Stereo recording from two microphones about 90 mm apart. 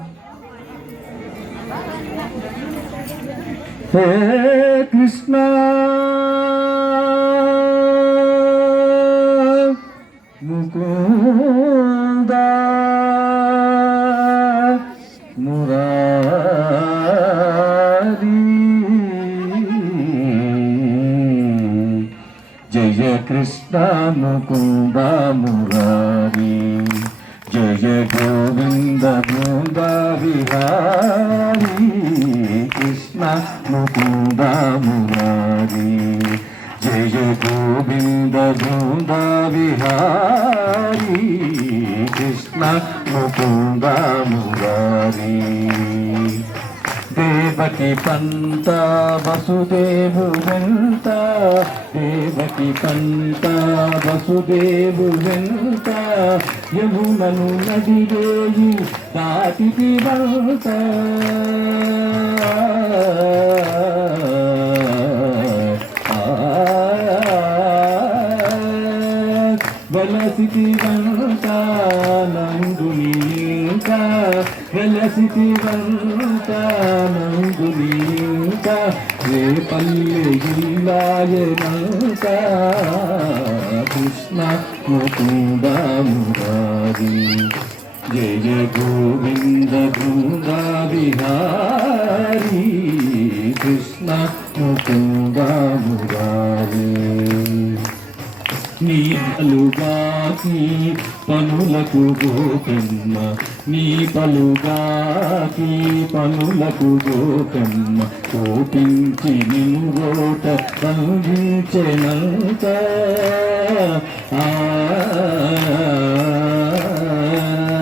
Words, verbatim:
हे कृष्णा मुकुंदा मुरारी जय कृष्णा मुकुंदा मुरारी जय गोविंद मुकुंदा विहारी कृष्णा मुकुंदा मुरारी जय गोविंद मुकुंदा विहारी कृष्णा मुकुंदा मुरारी देवकी पंत वसुदेवु वेंत देवकी पंत वसुदेवु वेंत यमुननु नदिवेयि दाटितिవంత వెలసితివంత నందుని ఇంకా వెలసితివంత నందుని ఇంకా రేపల్లె జిల్లాయనంత కృష్ణ ముకుంద మురారి జయ గోవింద బృంద విహారీ కృష్ణ ముకుంద మురారి నీ పలుగాకి పనులకు గోపెమ్మ నీ పలుగాకి పనులకు గోపెమ్మ కోపించి నిన్ను రోట బంధించెనంత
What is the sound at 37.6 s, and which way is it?
Speech, 5° left (ahead or behind).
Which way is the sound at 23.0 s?
35° right (ahead or behind).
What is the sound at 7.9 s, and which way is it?
Humming, 15° right (ahead or behind).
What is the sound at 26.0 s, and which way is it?
Speech, centre (ahead or behind).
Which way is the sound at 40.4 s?
5° right (ahead or behind).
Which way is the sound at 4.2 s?
20° right (ahead or behind).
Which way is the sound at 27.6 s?
20° right (ahead or behind).